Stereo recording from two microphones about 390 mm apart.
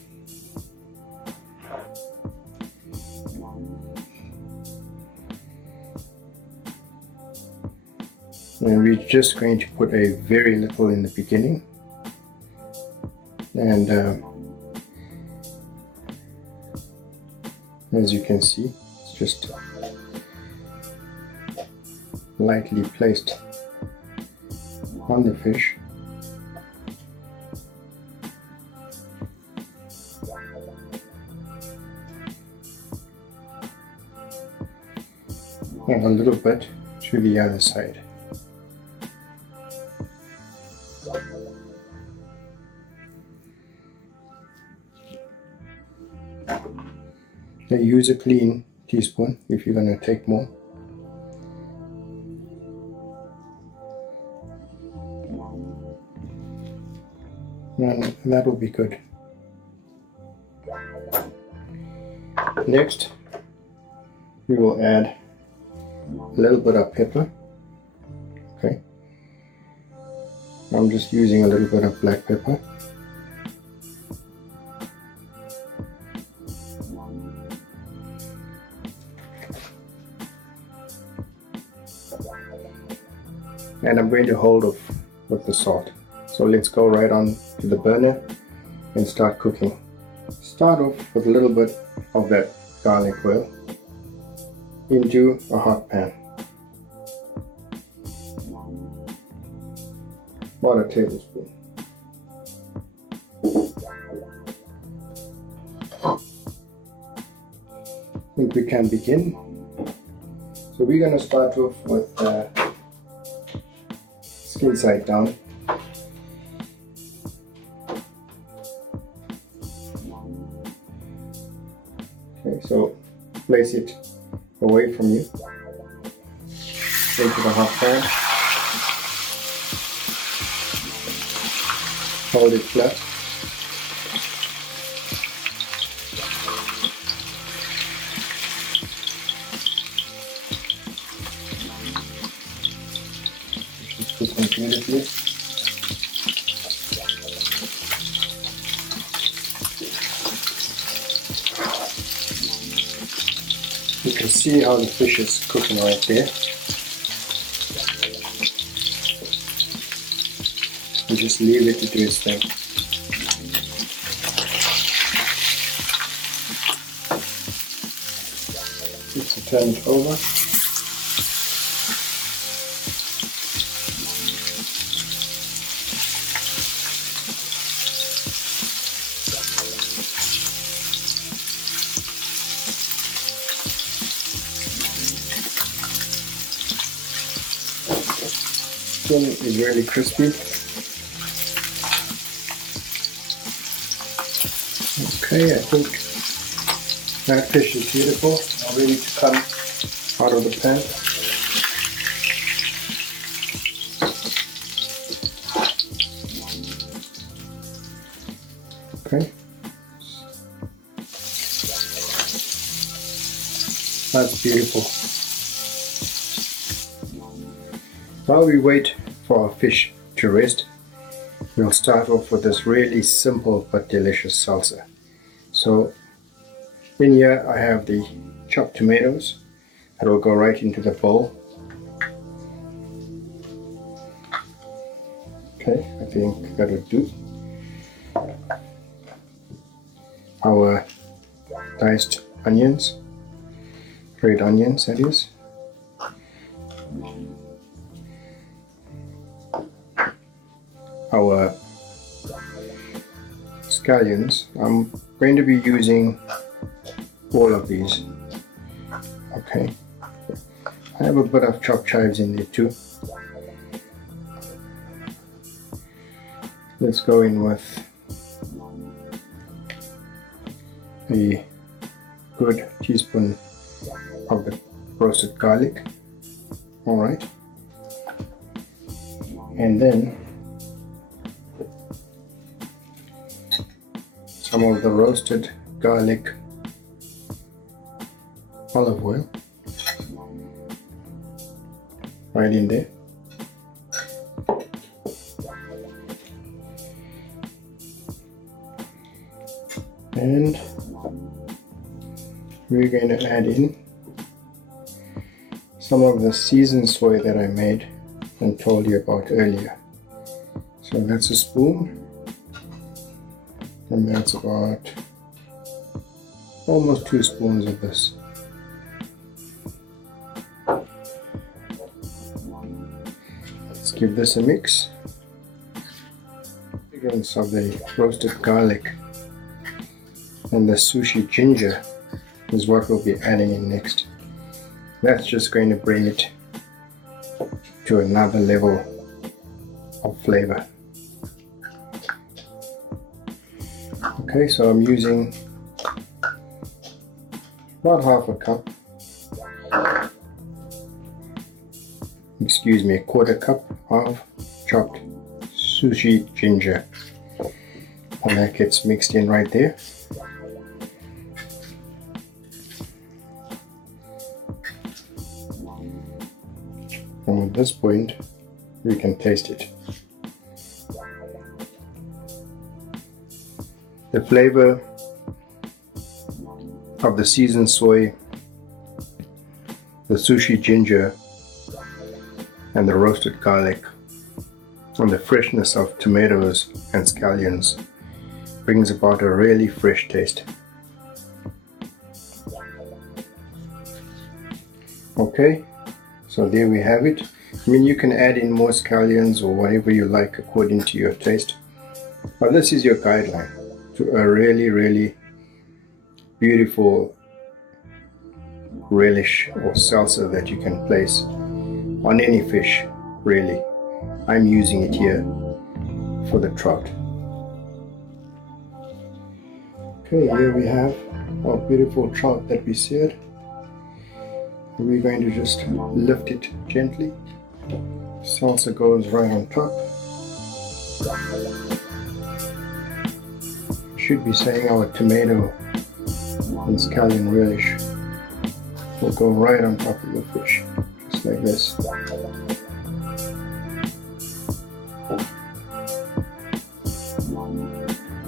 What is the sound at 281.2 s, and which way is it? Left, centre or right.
Music, centre.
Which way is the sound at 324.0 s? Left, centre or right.
Left.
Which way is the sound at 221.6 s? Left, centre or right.
Left.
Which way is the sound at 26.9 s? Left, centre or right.
Centre.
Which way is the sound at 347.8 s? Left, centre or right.
Left.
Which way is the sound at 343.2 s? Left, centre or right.
Centre.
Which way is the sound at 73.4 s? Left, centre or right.
Centre.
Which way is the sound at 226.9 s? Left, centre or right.
Left.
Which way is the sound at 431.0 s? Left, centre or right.
Centre.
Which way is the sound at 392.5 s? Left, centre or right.
Centre.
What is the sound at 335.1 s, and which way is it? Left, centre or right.
Speech, left.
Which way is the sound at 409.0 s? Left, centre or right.
Left.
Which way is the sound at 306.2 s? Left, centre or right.
Left.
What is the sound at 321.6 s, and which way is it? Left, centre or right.
Music, centre.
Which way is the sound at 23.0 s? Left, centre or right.
Left.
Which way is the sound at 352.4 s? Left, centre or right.
Left.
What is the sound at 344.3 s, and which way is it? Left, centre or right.
Speech, left.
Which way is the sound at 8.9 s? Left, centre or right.
Left.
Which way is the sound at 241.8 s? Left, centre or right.
Left.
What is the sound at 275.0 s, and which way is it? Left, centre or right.
Speech, left.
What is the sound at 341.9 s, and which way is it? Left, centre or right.
Music, centre.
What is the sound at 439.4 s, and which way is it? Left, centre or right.
Speech, left.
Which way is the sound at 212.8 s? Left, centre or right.
Centre.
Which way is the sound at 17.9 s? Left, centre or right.
Left.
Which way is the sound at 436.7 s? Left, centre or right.
Left.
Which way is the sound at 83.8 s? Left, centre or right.
Left.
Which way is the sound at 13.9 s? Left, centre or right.
Left.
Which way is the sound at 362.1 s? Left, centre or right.
Centre.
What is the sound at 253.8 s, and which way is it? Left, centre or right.
Speech, left.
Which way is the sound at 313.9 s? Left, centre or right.
Left.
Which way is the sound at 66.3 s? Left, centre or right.
Left.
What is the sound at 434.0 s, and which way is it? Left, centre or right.
Speech, left.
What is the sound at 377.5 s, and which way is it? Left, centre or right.
Speech, left.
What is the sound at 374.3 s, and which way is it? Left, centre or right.
Speech, left.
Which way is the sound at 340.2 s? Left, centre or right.
Left.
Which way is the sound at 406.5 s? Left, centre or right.
Left.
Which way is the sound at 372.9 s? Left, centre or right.
Centre.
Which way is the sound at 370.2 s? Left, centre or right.
Centre.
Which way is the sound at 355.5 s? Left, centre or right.
Left.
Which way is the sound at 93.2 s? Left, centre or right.
Right.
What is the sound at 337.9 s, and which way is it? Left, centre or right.
Speech, left.